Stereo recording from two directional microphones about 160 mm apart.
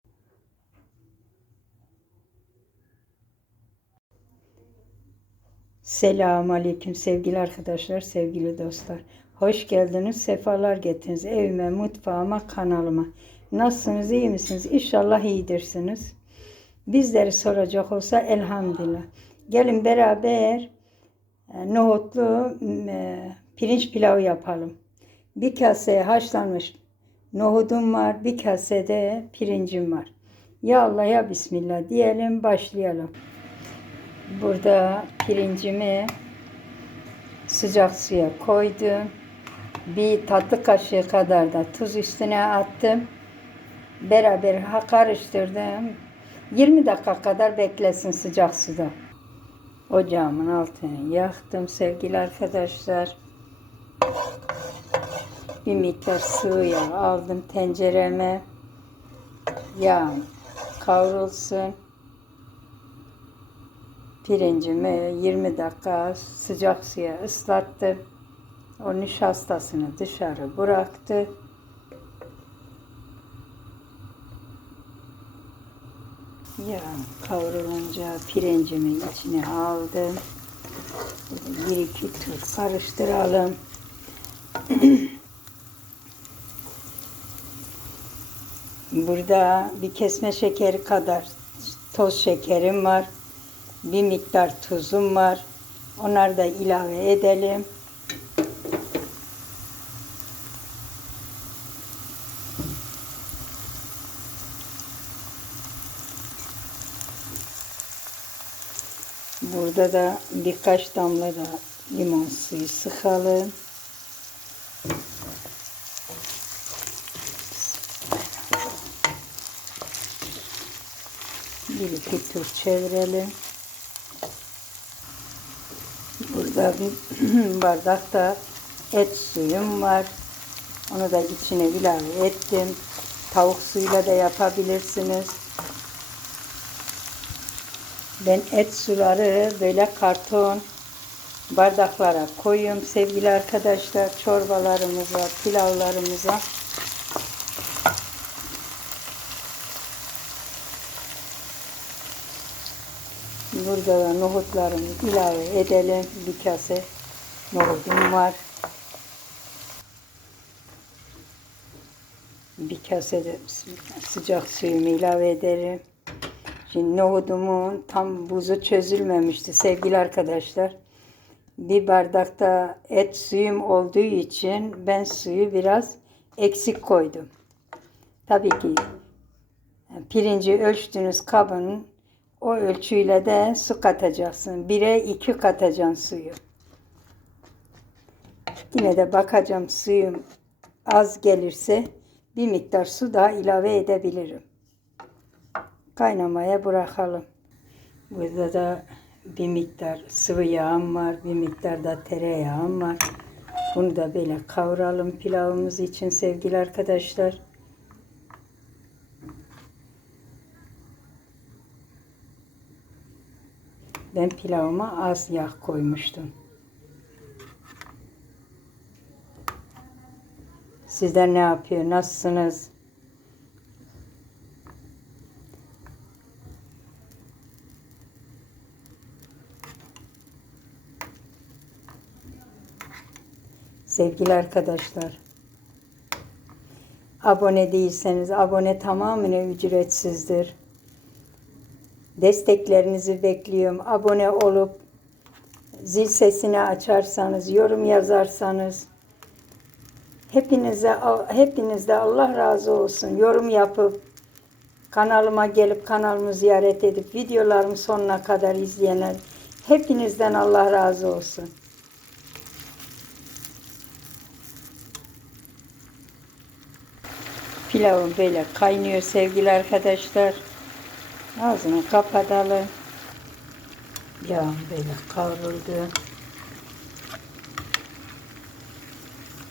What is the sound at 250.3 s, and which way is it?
A woman's voice, 10° left (ahead or behind).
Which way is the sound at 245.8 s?
15° left (ahead or behind).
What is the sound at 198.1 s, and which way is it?
Speech, 5° left (ahead or behind).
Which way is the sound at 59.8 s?
20° left (ahead or behind).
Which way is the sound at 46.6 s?
10° left (ahead or behind).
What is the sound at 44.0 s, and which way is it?
A woman's voice, 10° left (ahead or behind).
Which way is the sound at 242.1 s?
15° left (ahead or behind).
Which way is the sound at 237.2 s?
15° left (ahead or behind).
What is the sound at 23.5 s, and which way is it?
A woman's voice, 10° left (ahead or behind).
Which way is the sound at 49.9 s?
10° left (ahead or behind).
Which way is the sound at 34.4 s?
10° left (ahead or behind).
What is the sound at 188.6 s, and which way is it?
A woman's voice, 15° left (ahead or behind).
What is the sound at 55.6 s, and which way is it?
Speech, 25° left (ahead or behind).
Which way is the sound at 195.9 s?
15° left (ahead or behind).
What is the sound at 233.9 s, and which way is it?
A woman's voice, 15° left (ahead or behind).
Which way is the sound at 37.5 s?
15° left (ahead or behind).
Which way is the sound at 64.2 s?
20° left (ahead or behind).